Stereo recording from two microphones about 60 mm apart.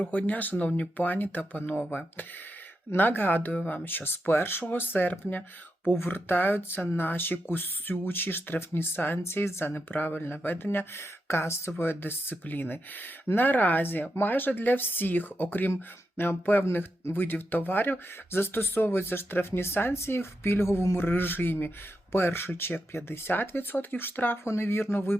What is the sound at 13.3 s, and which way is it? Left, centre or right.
Speech, left.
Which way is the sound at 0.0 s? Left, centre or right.
Left.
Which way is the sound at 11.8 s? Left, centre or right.
Left.